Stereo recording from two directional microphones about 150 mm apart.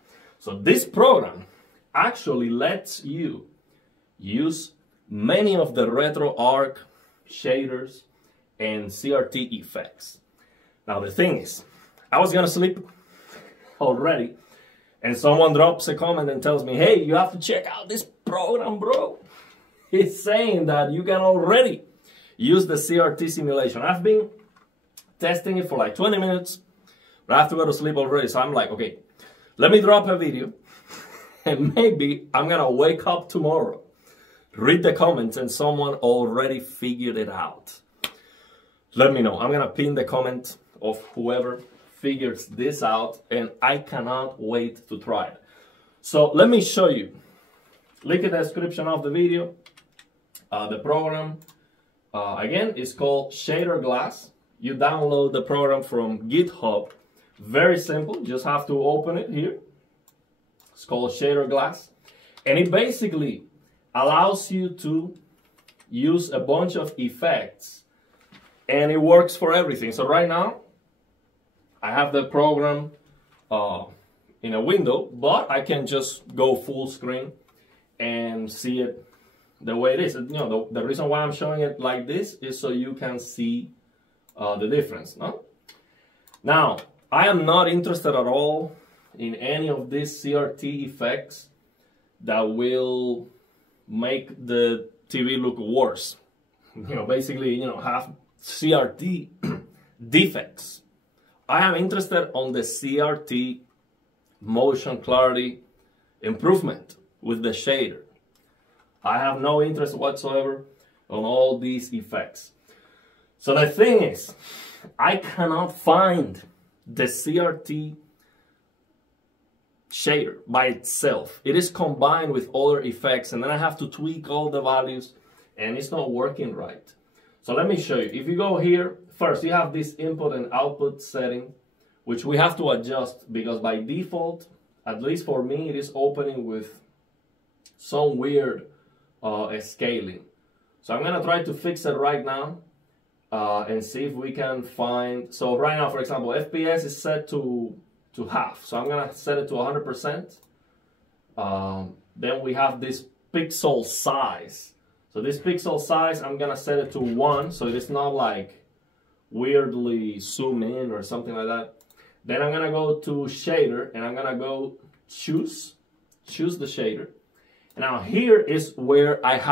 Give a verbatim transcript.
So this program actually lets you use many of the RetroArch shaders and C R T effects. Now the thing is, I was gonna sleep already, and someone drops a comment and tells me, hey, you have to check out this program, bro. It's saying that you can already use the C R T simulation. I've been testing it for like twenty minutes, but I have to go to sleep already. So I'm like, okay, let me drop a video, and maybe I'm gonna wake up tomorrow, read the comments, and someone already figured it out. Let me know. I'm gonna pin the comment of whoever figures this out, and I cannot wait to try it. So let me show you. Link in the description of the video. Uh, the program, uh, again, is called Shader Glass. You download the program from GitHub. Very simple. You just have to open it here. It's called Shader Glass. And it basically allows you to use a bunch of effects, and it works for everything. So right now, I have the program uh, in a window, but I can just go full screen and see it the way it is. You know, the, the reason why I'm showing it like this is so you can see uh, the difference. No? Now, I am not interested at all in any of these C R T effects that will make the T V look worse. You know, basically, you know, have C R T defects. I am interested on the C R T motion clarity improvement with the shader. I have no interest whatsoever on all these effects. So the thing is, I cannot find the C R T shader by itself. It is combined with other effects, and then I have to tweak all the values, and it's not working right. So let me show you. If you go here, first you have this input and output setting, which we have to adjust because by default, at least for me, it is opening with some weird uh, scaling. So I'm gonna try to fix it right now uh, and see if we can find. So right now, for example, F P S is set to to half. So I'm gonna set it to one hundred percent. Um, then we have this pixel size. So this pixel size, I'm gonna set it to one, so it is not like weirdly zoom in or something like that. Then I'm gonna go to shader, and I'm gonna go choose, choose the shader. And now here is where I have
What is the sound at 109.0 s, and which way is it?
Speech, 20° left (ahead or behind).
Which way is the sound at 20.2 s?
10° left (ahead or behind).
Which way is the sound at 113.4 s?
35° left (ahead or behind).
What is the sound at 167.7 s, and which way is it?
Speech, 15° left (ahead or behind).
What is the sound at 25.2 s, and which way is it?
Speech, 10° left (ahead or behind).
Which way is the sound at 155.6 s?
15° left (ahead or behind).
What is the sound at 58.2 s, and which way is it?
Speech, 35° left (ahead or behind).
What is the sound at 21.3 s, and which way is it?
A man's voice, 30° left (ahead or behind).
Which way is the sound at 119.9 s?
25° left (ahead or behind).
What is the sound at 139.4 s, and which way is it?
Speech, 15° left (ahead or behind).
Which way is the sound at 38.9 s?
25° left (ahead or behind).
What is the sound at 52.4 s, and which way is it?
Speech, 15° left (ahead or behind).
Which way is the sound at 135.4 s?
25° left (ahead or behind).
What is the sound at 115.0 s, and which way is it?
Speech, 20° left (ahead or behind).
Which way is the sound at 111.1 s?
30° left (ahead or behind).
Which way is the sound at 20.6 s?
35° left (ahead or behind).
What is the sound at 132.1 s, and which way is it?
Speech, 35° left (ahead or behind).